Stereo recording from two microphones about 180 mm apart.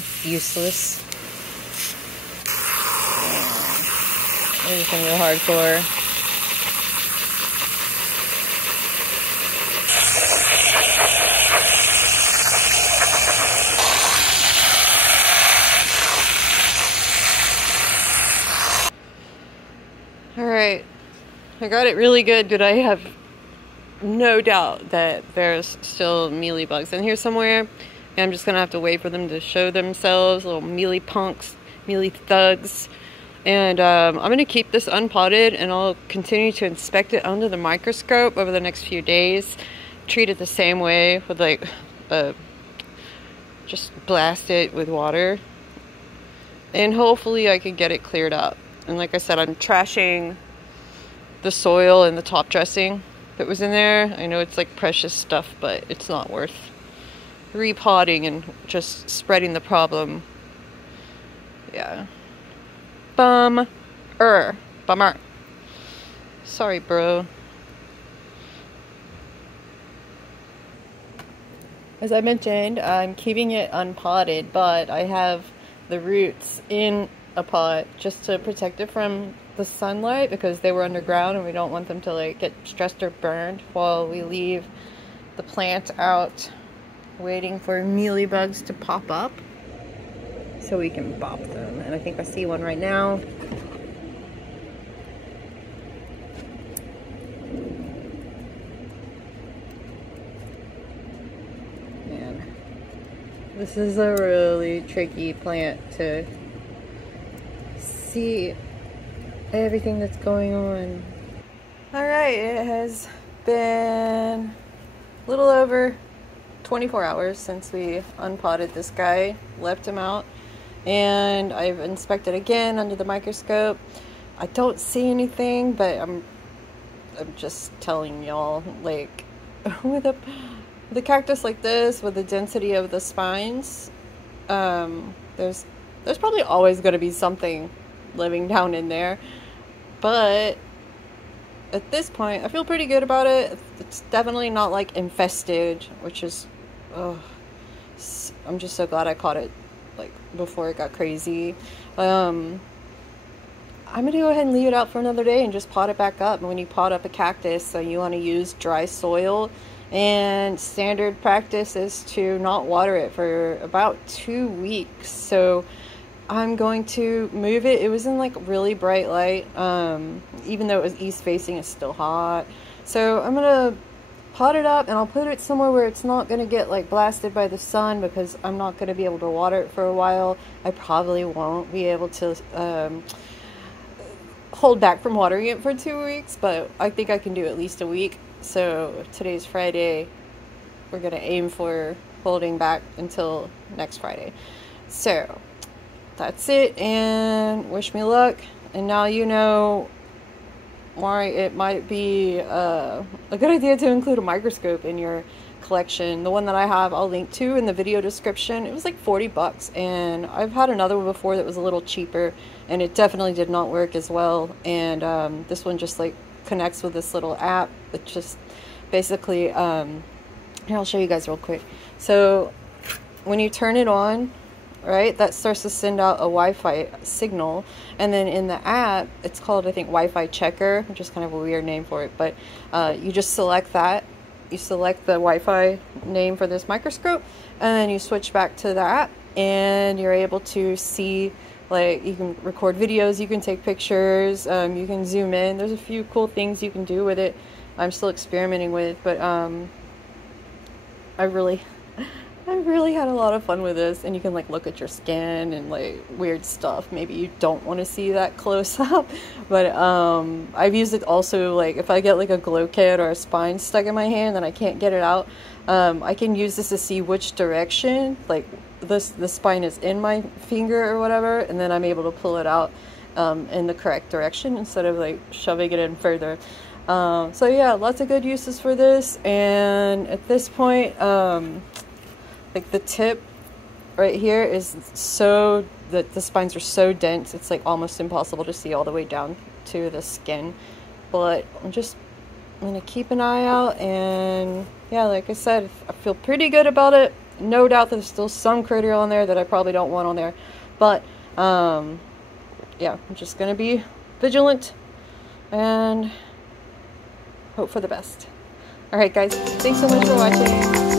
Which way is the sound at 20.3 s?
5° right (ahead or behind).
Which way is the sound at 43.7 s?
5° right (ahead or behind).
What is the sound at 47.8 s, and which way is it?
A woman's voice, 5° right (ahead or behind).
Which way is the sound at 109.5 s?
5° right (ahead or behind).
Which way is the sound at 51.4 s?
5° right (ahead or behind).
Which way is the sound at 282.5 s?
Centre (ahead or behind).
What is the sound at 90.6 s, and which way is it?
Speech, 5° right (ahead or behind).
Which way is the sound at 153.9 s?
Centre (ahead or behind).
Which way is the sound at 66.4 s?
5° right (ahead or behind).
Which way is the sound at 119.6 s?
5° left (ahead or behind).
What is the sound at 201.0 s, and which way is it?
Speech, centre (ahead or behind).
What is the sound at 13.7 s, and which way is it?
Hiss, centre (ahead or behind).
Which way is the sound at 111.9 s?
Centre (ahead or behind).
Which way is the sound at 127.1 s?
Centre (ahead or behind).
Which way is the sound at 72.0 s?
20° right (ahead or behind).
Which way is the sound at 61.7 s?
5° right (ahead or behind).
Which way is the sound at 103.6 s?
5° right (ahead or behind).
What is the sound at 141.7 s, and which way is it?
A woman's voice, centre (ahead or behind).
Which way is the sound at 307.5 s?
Centre (ahead or behind).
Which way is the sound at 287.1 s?
Centre (ahead or behind).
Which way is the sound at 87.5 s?
15° right (ahead or behind).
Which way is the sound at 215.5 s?
Centre (ahead or behind).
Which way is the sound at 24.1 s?
15° right (ahead or behind).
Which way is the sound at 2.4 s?
15° right (ahead or behind).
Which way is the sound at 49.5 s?
30° right (ahead or behind).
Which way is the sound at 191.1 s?
Centre (ahead or behind).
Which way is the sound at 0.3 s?
Centre (ahead or behind).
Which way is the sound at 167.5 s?
Centre (ahead or behind).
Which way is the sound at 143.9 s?
Centre (ahead or behind).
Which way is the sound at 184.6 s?
Centre (ahead or behind).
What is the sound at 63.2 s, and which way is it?
Speech, 5° right (ahead or behind).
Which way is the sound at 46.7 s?
5° right (ahead or behind).